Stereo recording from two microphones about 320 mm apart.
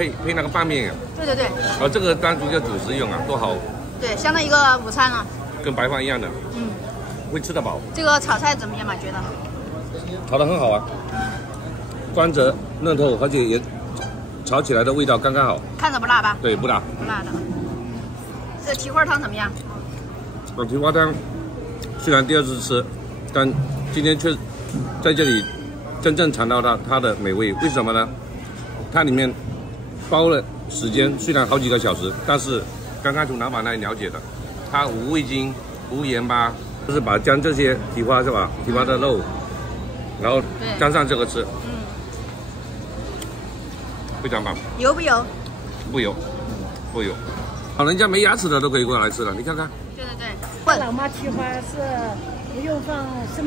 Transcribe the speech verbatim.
配配那个拌面。对对对。哦，这个单独就主食用啊，多好。对，相当于一个午餐了。跟白饭一样的。嗯。会吃得饱。这个炒菜怎么样嘛？觉得？炒得很好啊。光泽嫩透，而且也炒起来的味道刚刚好。看着不辣吧？对，不辣。不辣的。这蹄花汤怎么样？哦，蹄花汤虽然第二次吃，但今天却在这里真正尝到它它的美味。为什么呢？它里面煲了时间虽然好几个小时，但是刚刚从老板那里了解的，它无味精、无盐巴，就是把将这些蹄花是吧？蹄花的肉，然后沾上这个吃，嗯，非常棒。油不油？不油，不油。好，人家没牙齿的都可以过来吃了，你看看。对对对，老妈蹄花是不用放生。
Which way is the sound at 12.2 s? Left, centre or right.
Left.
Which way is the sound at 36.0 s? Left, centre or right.
Centre.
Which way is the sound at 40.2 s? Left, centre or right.
Centre.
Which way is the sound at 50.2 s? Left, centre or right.
Centre.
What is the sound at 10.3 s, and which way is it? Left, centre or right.
A man's voice, left.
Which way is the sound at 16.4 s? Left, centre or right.
Centre.